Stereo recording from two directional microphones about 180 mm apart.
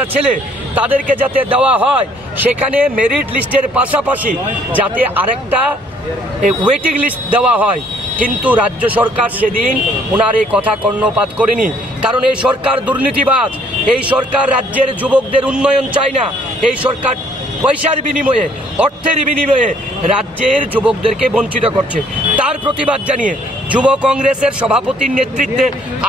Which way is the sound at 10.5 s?
10° right (ahead or behind).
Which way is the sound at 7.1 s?
10° right (ahead or behind).